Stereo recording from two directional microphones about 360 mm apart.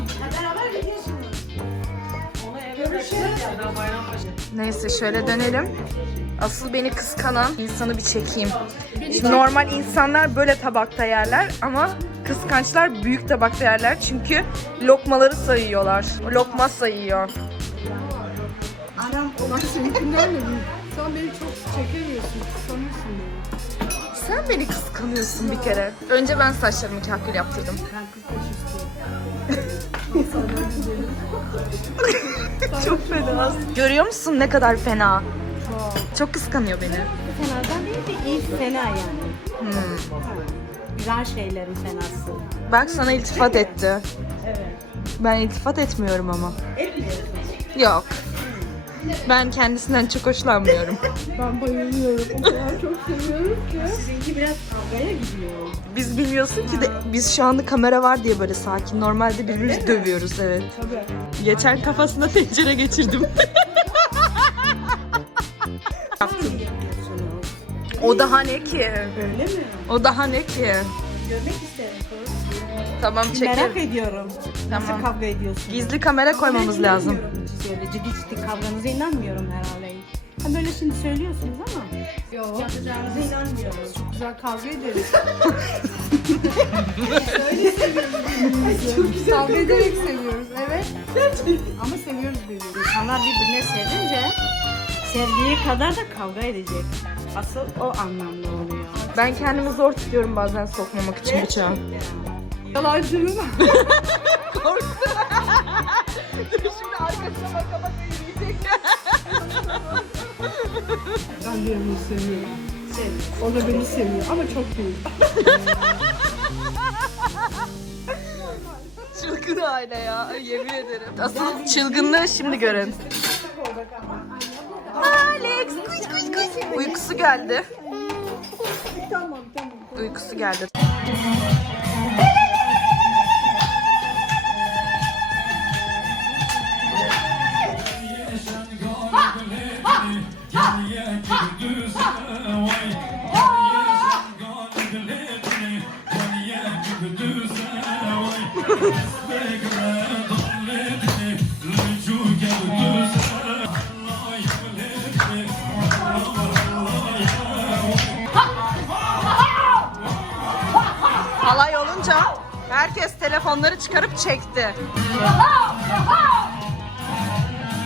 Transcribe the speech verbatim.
Beraber gidiyorsunuz. Onu eve görüşürüz. Neyse şöyle dönelim. Asıl beni kıskanan insanı bir çekeyim. Şimdi normal insanlar böyle tabakta yerler ama kıskançlar büyük tabakta yerler. Çünkü lokmaları sayıyorlar. Lokma sayıyor. Anam olan seninkinden mi büyük? Sen beni çok çekemiyorsun, kıskanıyorsun beni. Sen beni kıskanıyorsun bir kere. Önce ben saçlarımı kahkül yaptırdım. Ben kırk beş istiyorum. Çok fena. Görüyor musun ne kadar fena? Çok. Çok kıskanıyor beni. Fenadan değil de iyi fena yani. Hmm. Güzel şeylerin fenası. Bak sana iltifat etti. Evet. Ben iltifat etmiyorum ama. Etmiyorsun. Yok. Ben kendisinden çok hoşlanmıyorum. Ben bayılıyorum. O kadar çok seviyorum ki. Sizinki biraz kavgaya gidiyor. Biz bilmiyorsun ki de biz şu anda kamera var diye böyle sakin. Normalde birbirimizi dövüyoruz evet. Tabii. Geçen kafasına tencere geçirdim. Yaptım. O daha ne ki? Öyle mi? O daha ne ki? Görmek isterim. Tamam çekelim. Merak ediyorum. Tamam. Nasıl kavga ediyorsun? Gizli kamera koymamız ben lazım. Öyle ciddi ciddi kavganıza inanmıyorum herhalde. Ha böyle şimdi söylüyorsunuz ama. Yok. Yapacağınıza inanmıyorum. Çok güzel kavga ederiz. Öyle seviyoruz birbirimizi. Çok güzel kavga ederek seviyoruz. Evet. Ama seviyoruz birbirimizi. İnsanlar birbirine sevince sevdiği kadar da kavga edecek. Asıl o anlamda oluyor. Ben kendimi zor tutuyorum bazen sokmamak için bıçağı. Yalancının. Korktu. Şimdi arkasına baka baka yürüyecek. Ben de onu seviyorum. Sev. O da beni seviyor ama çok değil. Çılgın aile ya, yemin ederim. Asıl çılgınlığı şimdi görün. Alex, kuş kuş kuş. Uykusu geldi. Tamam tamam. Uykusu geldi. Halay olunca herkes telefonları çıkarıp çekti.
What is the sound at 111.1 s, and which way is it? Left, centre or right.
Speech, centre.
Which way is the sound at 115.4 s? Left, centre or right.
Centre.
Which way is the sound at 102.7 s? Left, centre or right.
Centre.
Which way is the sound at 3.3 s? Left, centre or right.
Centre.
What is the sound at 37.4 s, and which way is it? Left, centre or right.
Speech, centre.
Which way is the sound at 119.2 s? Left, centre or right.
Centre.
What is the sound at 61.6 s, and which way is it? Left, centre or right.
Music, centre.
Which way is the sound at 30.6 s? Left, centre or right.
Centre.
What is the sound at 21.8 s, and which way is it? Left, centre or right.
Speech, centre.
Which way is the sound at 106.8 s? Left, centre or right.
Centre.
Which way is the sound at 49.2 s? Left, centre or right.
Centre.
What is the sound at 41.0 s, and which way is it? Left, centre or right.
A woman's voice, centre.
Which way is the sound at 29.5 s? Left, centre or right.
Centre.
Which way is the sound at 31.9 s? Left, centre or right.
Centre.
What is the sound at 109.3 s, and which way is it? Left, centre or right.
Speech, centre.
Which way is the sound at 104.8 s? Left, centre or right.
Centre.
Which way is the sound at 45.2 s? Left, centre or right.
Centre.